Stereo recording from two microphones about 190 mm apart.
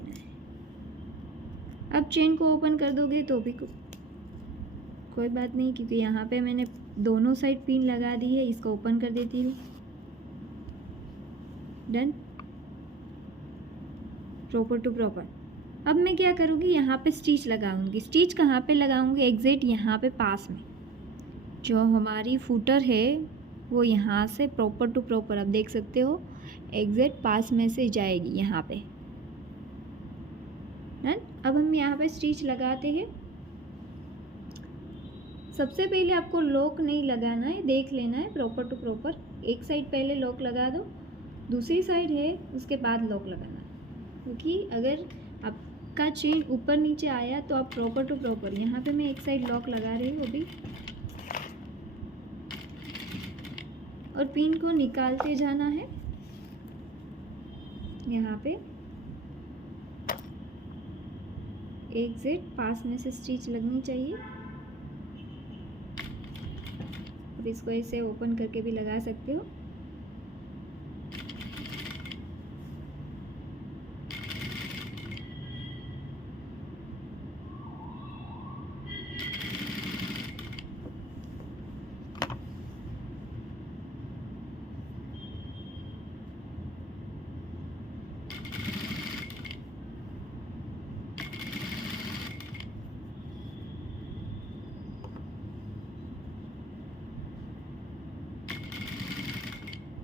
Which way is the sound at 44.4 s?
65° right (ahead or behind).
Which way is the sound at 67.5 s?
60° right (ahead or behind).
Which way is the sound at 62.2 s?
65° right (ahead or behind).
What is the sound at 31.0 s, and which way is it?
A woman's voice, 65° right (ahead or behind).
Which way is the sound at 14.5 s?
60° right (ahead or behind).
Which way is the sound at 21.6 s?
65° right (ahead or behind).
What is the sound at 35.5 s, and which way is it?
A woman's voice, 50° right (ahead or behind).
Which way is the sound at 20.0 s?
60° right (ahead or behind).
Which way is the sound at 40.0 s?
55° right (ahead or behind).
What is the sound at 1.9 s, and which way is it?
Speech, 65° right (ahead or behind).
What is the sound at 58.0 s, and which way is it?
A woman's voice, 65° right (ahead or behind).